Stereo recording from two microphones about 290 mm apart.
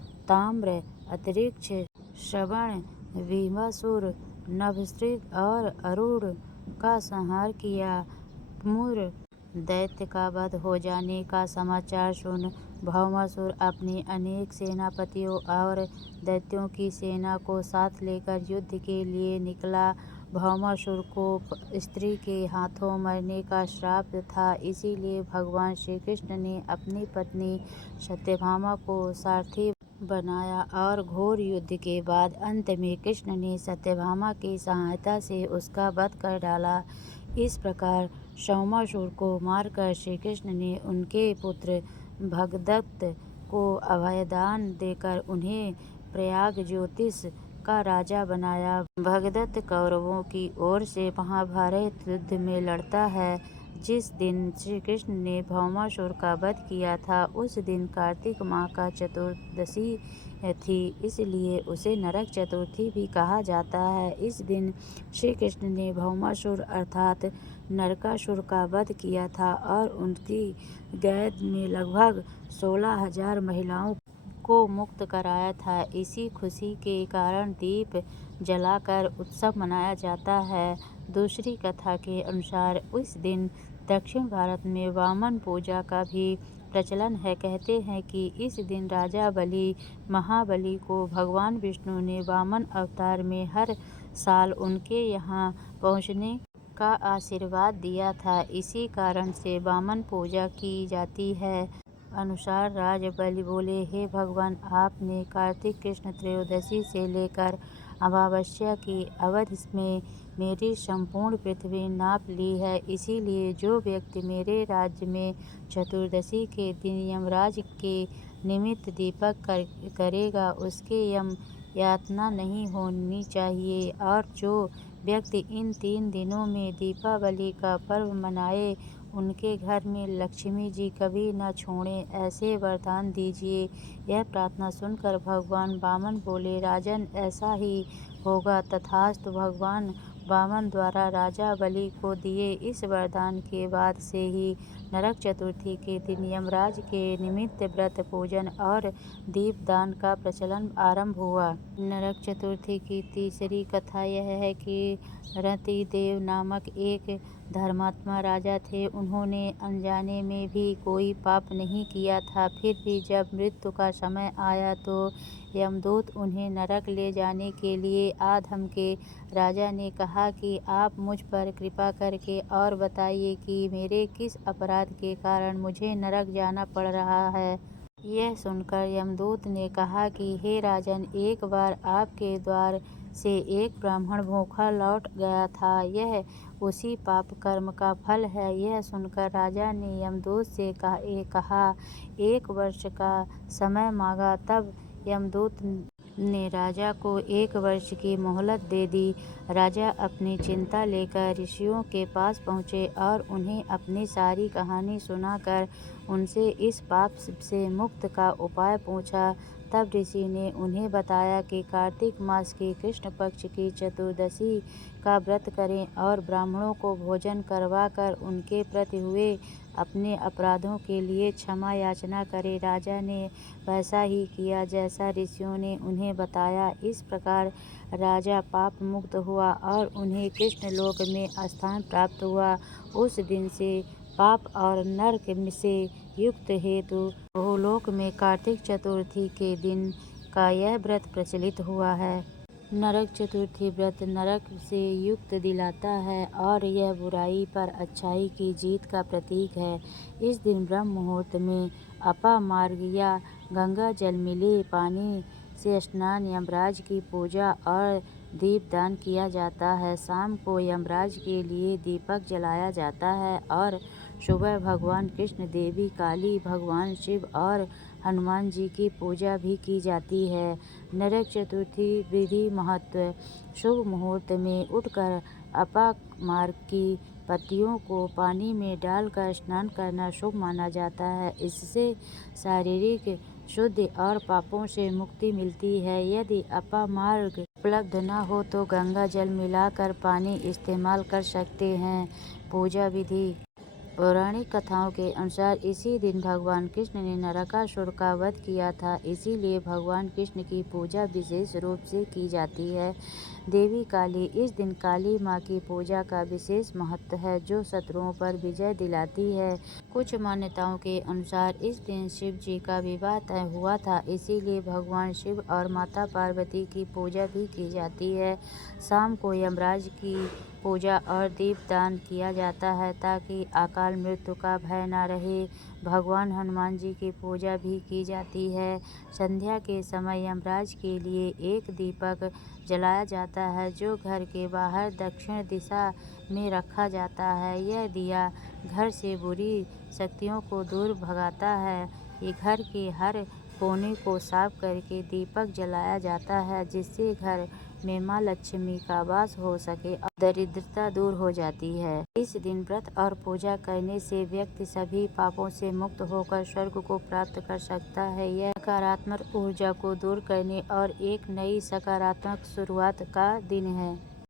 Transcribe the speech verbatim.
ताम्र अंतरिक्ष श्रवण भीमासुर नभस्त्रित और अरुण का संहार किया। मूर दैत्य का वध हो जाने का समाचार सुन भौमासुर अपने अनेक सेनापतियों और दैत्यों की सेना को साथ लेकर युद्ध के लिए निकला। भौमासुर को स्त्री के हाथों मरने का श्राप था, इसीलिए भगवान श्री कृष्ण ने अपनी पत्नी सत्यभामा को सारथी बनाया और घोर युद्ध के बाद अंत में कृष्ण ने सत्यभामा की सहायता से उसका वध कर डाला। इस प्रकार भौमासुर को मारकर श्री कृष्ण ने उनके पुत्र भगदत्त को अभयदान देकर उन्हें प्रयाग ज्योतिष का राजा बनाया। भगदत्त कौरवों की ओर से महाभारत युद्ध में लड़ता है। जिस दिन श्री कृष्ण ने भौमासुर का वध किया था उस दिन कार्तिक माह का चतुर्दशी थी, इसलिए उसे नरक चतुर्थी भी कहा जाता है। इस दिन श्री कृष्ण ने भौमासुर अर्थात नरकासुर का वध किया था और उनकी कैद में लगभग सोलह हजार महिलाओं को मुक्त कराया था। इसी खुशी के कारण दीप जलाकर उत्सव मनाया जाता है। दूसरी कथा के अनुसार उस दिन दक्षिण भारत में वामन पूजा का भी प्रचलन है। कहते हैं कि इस दिन राजा बलि महाबली को भगवान विष्णु ने वामन अवतार में हर साल उनके यहाँ पहुँचने का आशीर्वाद दिया था। इसी कारण से वामन पूजा की जाती है। अनुसार राज बलि बोले, हे भगवान, आपने कार्तिक कृष्ण त्रयोदशी से लेकर अमावस्या की अवधि में मेरी संपूर्ण पृथ्वी नाप ली है, इसीलिए जो व्यक्ति मेरे राज्य में चतुर्दशी के दिन यमराज के निमित्त दीपक कर, करेगा उसके यम यातना नहीं होनी चाहिए। और जो व्यक्ति इन तीन दिनों में दीपावली का पर्व मनाए उनके घर में लक्ष्मी जी कभी न छोड़ें, ऐसे वरदान दीजिए। यह प्रार्थना सुनकर भगवान वामन बोले, राजन ऐसा ही होगा। तथास्तु। भगवान वामन द्वारा राजा बलि को दिए इस वरदान के बाद से ही नरक चतुर्थी के दिन यमराज के निमित्त व्रत पूजन और दीपदान का प्रचलन आरंभ हुआ। नरक चतुर्थी की तीसरी कथा यह है कि रतिदेव नामक एक धर्मात्मा राजा थे। उन्होंने अनजाने में भी कोई पाप नहीं किया था, फिर भी जब मृत्यु का समय आया तो यमदूत उन्हें नरक ले जाने के लिए आधम के राजा ने कहा कि आप मुझ पर कृपा करके और बताइए कि मेरे किस अपराध के कारण मुझे नरक जाना पड़ रहा है। यह सुनकर यमदूत ने कहा कि हे राजन, एक बार आपके द्वार से एक ब्राह्मण भूखा लौट गया था, यह उसी पाप कर्म का फल है। यह सुनकर राजा ने यमदूत से कहा एक वर्ष का समय मांगा। तब यमदूत ने राजा को एक वर्ष की मोहलत दे दी। राजा अपनी चिंता लेकर ऋषियों के पास पहुँचे और उन्हें अपनी सारी कहानी सुनाकर उनसे इस पाप से मुक्त का उपाय पूछा। तब ऋषि ने उन्हें बताया कि कार्तिक मास की कृष्ण पक्ष की चतुर्दशी का व्रत करें और ब्राह्मणों को भोजन करवाकर उनके प्रति हुए अपने अपराधों के लिए क्षमा याचना करें। राजा ने वैसा ही किया जैसा ऋषियों ने उन्हें बताया। इस प्रकार राजा पाप मुक्त हुआ और उन्हें कृष्ण लोक में स्थान प्राप्त हुआ। उस दिन से पाप और नरक से युक्त हेतु भूलोक में कार्तिक चतुर्थी के दिन का यह व्रत प्रचलित हुआ है। नरक चतुर्थी व्रत नरक से युक्त दिलाता है और यह बुराई पर अच्छाई की जीत का प्रतीक है। इस दिन ब्रह्म मुहूर्त में अपा मार्ग या गंगा जल मिले पानी से स्नान, यमराज की पूजा और दीपदान किया जाता है। शाम को यमराज के लिए दीपक जलाया जाता है और सुबह भगवान कृष्ण, देवी काली, भगवान शिव और हनुमान जी की पूजा भी की जाती है। नरक चतुर्थी विधि महत्व: शुभ मुहूर्त में उठकर अपा मार्ग की पत्तियों को पानी में डालकर स्नान करना शुभ माना जाता है। इससे शारीरिक शुद्धि और पापों से मुक्ति मिलती है। यदि अपा मार्ग उपलब्ध न हो तो गंगा जल मिलाकर पानी इस्तेमाल कर सकते हैं। पूजा विधि: पौराणिक कथाओं के अनुसार इसी दिन भगवान कृष्ण ने नरकासुर का वध किया था, इसीलिए भगवान कृष्ण की पूजा विशेष रूप से की जाती है। देवी काली: इस दिन काली माँ की पूजा का विशेष महत्व है जो शत्रुओं पर विजय दिलाती है। कुछ मान्यताओं के अनुसार इस दिन शिव जी का विवाह तय हुआ था, इसीलिए भगवान शिव और माता पार्वती की पूजा भी की जाती है। शाम को यमराज की पूजा और दीपदान किया जाता है ताकि अकाल मृत्यु का भय न रहे। भगवान हनुमान जी की पूजा भी की जाती है। संध्या के समय यमराज के लिए एक दीपक जलाया जाता है जो घर के बाहर दक्षिण दिशा में रखा जाता है। यह दिया घर से बुरी शक्तियों को दूर भगाता है। ये घर के हर कोने को साफ करके दीपक जलाया जाता है जिससे घर में माँ लक्ष्मी का वास हो सके और दरिद्रता दूर हो जाती है। इस दिन व्रत और पूजा करने से व्यक्ति सभी पापों से मुक्त होकर स्वर्ग को प्राप्त कर सकता है। यह नकारात्मक ऊर्जा को दूर करने और एक नई सकारात्मक शुरुआत का दिन है।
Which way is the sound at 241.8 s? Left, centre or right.
Left.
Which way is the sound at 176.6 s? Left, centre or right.
Left.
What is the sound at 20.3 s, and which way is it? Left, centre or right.
Speech, left.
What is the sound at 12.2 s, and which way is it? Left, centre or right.
Speech, left.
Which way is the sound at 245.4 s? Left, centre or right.
Left.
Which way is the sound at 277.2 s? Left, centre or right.
Left.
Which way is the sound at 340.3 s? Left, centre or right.
Left.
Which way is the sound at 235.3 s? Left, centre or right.
Centre.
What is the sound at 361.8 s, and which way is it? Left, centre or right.
Speech, left.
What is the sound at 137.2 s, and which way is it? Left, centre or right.
Speech, left.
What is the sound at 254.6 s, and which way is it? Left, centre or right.
Speech, left.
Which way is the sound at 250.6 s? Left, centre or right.
Left.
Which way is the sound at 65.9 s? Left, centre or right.
Left.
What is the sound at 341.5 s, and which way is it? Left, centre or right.
Music, left.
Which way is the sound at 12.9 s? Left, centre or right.
Left.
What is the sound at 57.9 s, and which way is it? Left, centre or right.
Speech, left.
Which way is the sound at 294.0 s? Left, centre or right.
Left.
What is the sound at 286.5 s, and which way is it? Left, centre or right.
Speech, left.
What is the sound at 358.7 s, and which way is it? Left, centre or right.
Speech, left.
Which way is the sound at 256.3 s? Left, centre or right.
Left.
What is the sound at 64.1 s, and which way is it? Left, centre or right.
Speech, centre.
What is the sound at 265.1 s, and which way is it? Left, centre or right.
Speech, centre.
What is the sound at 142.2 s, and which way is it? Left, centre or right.
Speech, centre.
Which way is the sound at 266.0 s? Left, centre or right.
Left.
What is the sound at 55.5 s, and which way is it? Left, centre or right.
Speech, left.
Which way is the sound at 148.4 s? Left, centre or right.
Left.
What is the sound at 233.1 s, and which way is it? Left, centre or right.
Speech, centre.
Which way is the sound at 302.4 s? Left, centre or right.
Left.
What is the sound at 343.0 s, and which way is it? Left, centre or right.
Speech, left.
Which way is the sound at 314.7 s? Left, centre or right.
Left.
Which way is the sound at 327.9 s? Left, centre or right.
Centre.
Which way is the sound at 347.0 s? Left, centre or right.
Left.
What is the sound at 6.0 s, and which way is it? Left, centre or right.
Speech, left.